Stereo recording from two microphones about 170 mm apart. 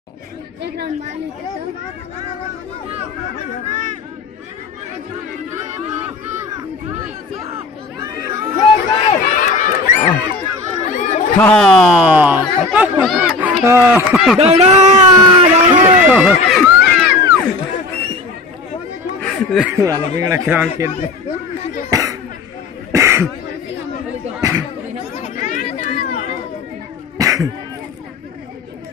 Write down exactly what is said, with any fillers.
एक राउंड मार लेते तो हाँ वाला बिगड़ा काम खेलते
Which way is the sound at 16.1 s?
10° right (ahead or behind).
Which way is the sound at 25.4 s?
50° left (ahead or behind).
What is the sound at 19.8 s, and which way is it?
Speech, 20° right (ahead or behind).